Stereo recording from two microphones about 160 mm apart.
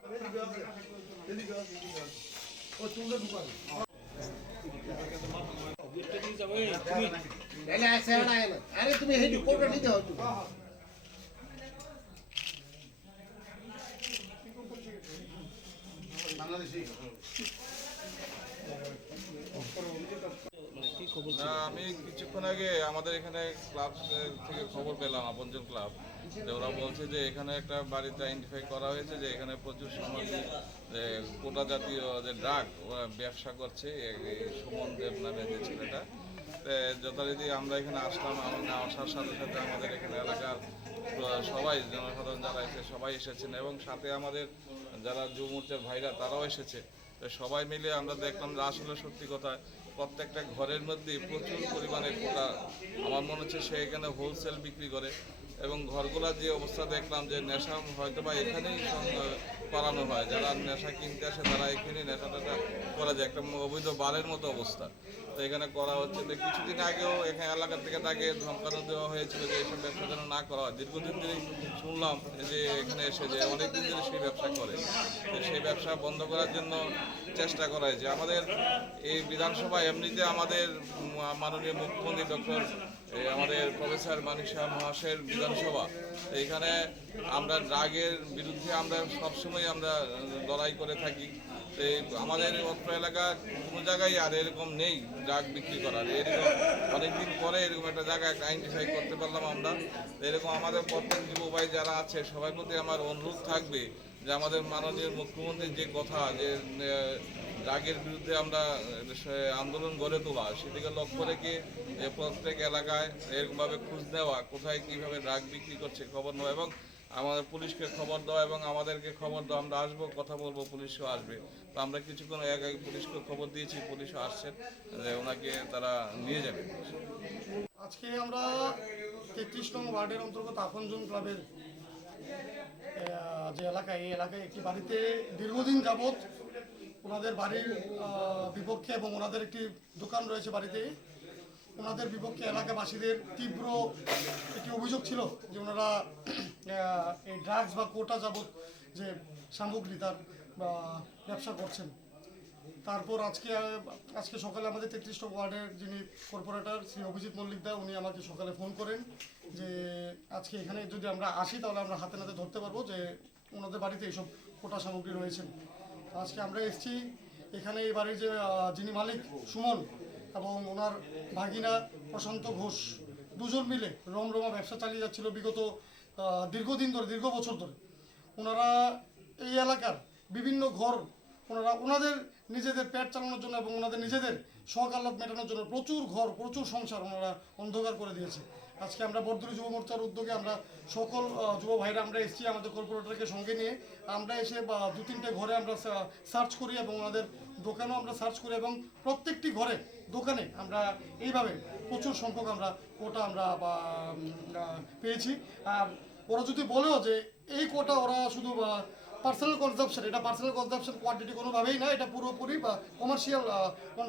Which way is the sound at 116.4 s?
Centre (ahead or behind).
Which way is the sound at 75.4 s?
40° right (ahead or behind).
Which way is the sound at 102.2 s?
5° right (ahead or behind).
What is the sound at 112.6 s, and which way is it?
A man's voice, 30° right (ahead or behind).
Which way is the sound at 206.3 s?
Centre (ahead or behind).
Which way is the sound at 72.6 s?
40° right (ahead or behind).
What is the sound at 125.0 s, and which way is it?
A man's voice, 5° right (ahead or behind).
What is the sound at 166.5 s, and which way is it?
A man's voice, centre (ahead or behind).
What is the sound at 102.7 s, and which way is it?
A man's voice, 35° right (ahead or behind).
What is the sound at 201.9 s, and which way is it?
A man's voice, centre (ahead or behind).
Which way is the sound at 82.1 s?
35° right (ahead or behind).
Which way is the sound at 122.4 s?
35° right (ahead or behind).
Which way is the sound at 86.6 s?
35° right (ahead or behind).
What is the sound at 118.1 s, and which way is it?
A man's voice, 35° right (ahead or behind).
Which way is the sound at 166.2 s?
Centre (ahead or behind).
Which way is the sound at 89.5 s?
40° right (ahead or behind).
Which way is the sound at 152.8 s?
Centre (ahead or behind).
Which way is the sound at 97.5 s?
40° right (ahead or behind).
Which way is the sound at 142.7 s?
Centre (ahead or behind).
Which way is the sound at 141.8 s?
Centre (ahead or behind).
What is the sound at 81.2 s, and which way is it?
Speech, 5° right (ahead or behind).